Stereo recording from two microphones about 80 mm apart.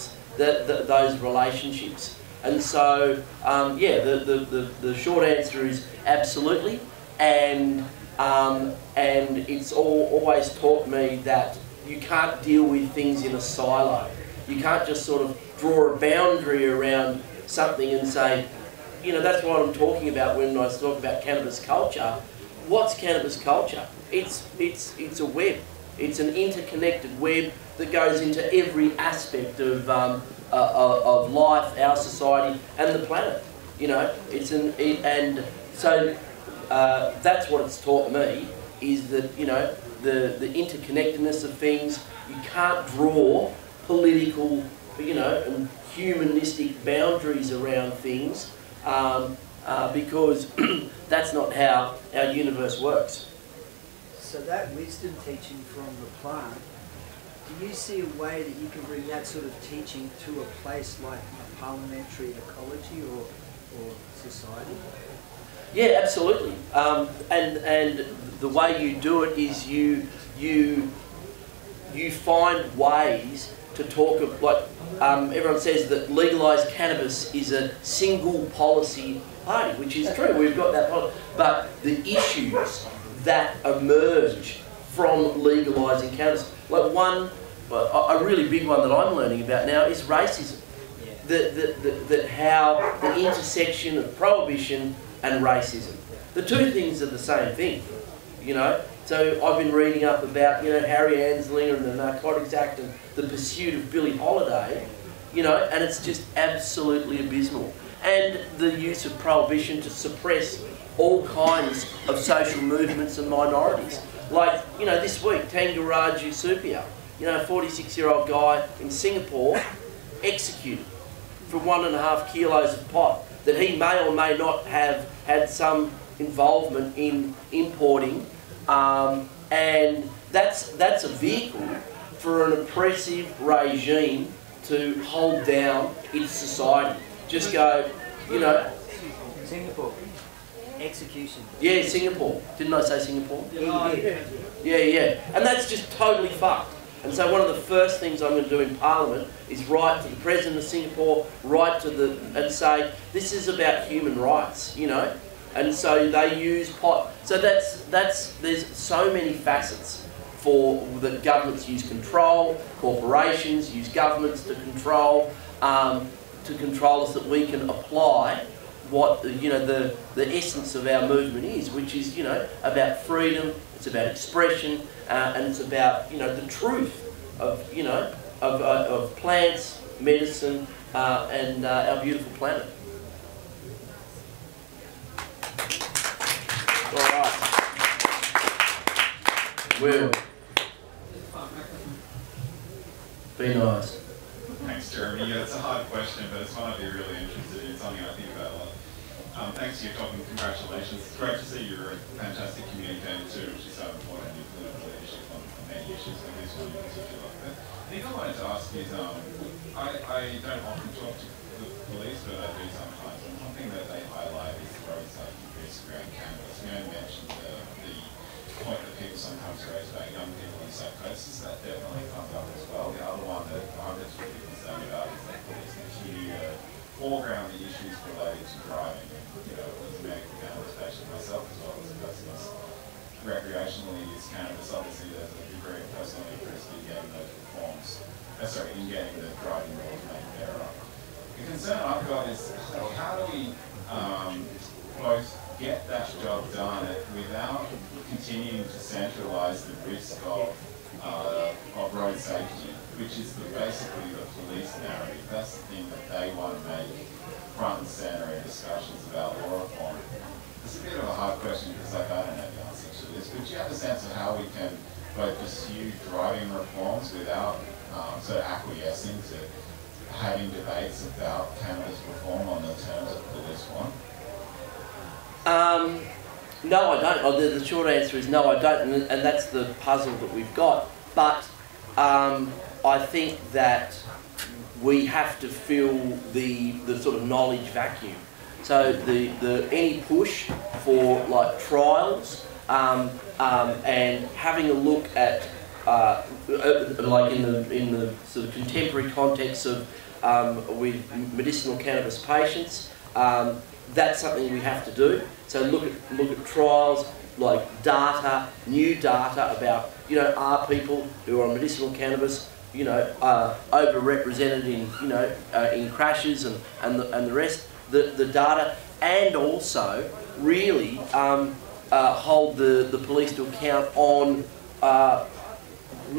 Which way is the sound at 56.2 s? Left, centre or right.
Centre.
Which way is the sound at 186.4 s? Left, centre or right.
Centre.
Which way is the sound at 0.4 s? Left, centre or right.
Centre.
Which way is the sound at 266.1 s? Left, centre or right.
Centre.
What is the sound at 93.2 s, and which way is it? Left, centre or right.
Speech, centre.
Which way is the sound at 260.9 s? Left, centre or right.
Centre.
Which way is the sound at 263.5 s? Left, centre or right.
Centre.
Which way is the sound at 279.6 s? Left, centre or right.
Centre.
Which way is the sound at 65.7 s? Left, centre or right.
Centre.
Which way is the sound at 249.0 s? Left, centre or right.
Centre.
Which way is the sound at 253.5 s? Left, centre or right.
Centre.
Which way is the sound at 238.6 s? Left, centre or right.
Centre.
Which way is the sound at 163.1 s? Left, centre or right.
Centre.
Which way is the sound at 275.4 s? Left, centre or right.
Centre.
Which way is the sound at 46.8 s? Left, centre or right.
Centre.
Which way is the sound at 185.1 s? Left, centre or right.
Centre.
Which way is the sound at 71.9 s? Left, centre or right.
Centre.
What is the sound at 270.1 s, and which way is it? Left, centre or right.
A man's voice, centre.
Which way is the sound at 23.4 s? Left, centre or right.
Centre.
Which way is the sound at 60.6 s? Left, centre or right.
Right.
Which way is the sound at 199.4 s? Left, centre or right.
Centre.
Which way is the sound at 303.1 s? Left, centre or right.
Centre.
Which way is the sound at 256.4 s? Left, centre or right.
Centre.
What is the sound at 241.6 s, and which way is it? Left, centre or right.
Speech, centre.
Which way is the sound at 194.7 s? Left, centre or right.
Centre.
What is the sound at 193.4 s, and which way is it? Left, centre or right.
A man's voice, centre.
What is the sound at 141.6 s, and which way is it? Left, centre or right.
Speech, centre.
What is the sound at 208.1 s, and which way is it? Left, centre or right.
A man's voice, centre.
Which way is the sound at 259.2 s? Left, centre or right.
Right.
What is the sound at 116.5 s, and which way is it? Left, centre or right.
A man's voice, centre.